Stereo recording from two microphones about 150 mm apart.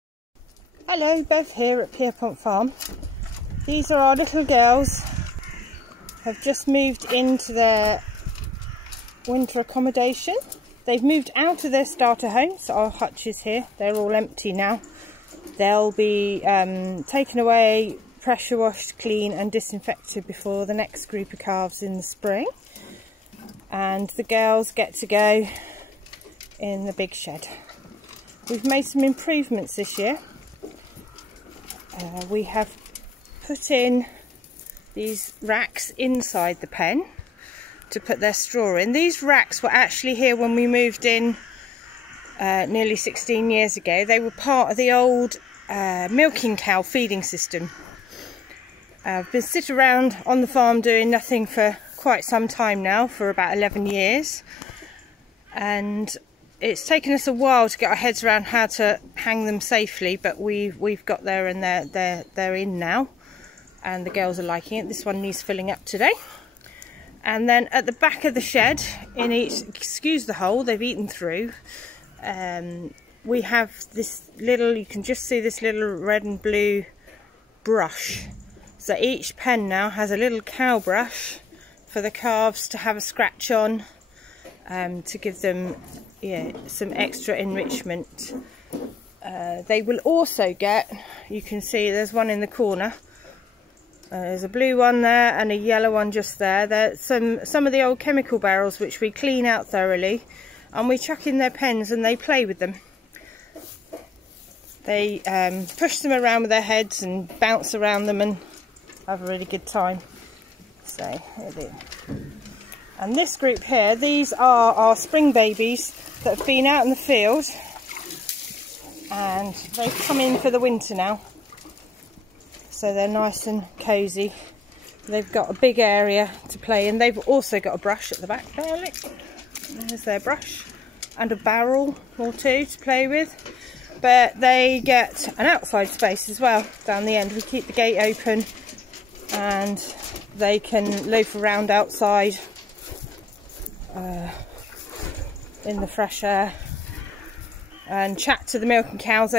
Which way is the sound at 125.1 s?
15° right (ahead or behind).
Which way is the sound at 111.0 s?
15° right (ahead or behind).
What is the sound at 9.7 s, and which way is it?
Speech, 30° right (ahead or behind).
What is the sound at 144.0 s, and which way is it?
Speech, 10° right (ahead or behind).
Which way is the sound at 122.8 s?
25° right (ahead or behind).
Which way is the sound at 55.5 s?
5° left (ahead or behind).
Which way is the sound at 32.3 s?
15° right (ahead or behind).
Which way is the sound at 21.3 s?
15° right (ahead or behind).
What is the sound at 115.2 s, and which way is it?
Speech, 10° right (ahead or behind).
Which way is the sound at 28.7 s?
15° right (ahead or behind).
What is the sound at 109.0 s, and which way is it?
Speech, 25° right (ahead or behind).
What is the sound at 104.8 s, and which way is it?
Speech, 5° left (ahead or behind).